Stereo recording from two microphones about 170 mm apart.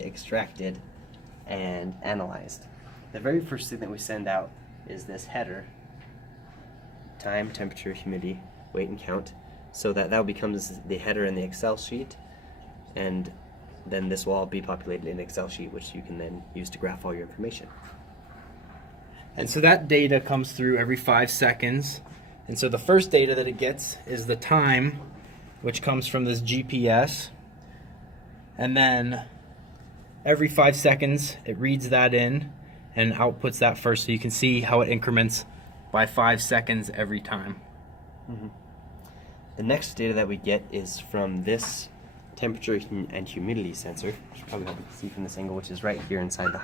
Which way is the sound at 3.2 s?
10° right (ahead or behind).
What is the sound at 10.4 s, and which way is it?
Speech, 45° left (ahead or behind).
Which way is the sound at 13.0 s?
55° left (ahead or behind).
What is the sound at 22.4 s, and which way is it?
Speech, 50° right (ahead or behind).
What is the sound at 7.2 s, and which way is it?
Speech, 65° left (ahead or behind).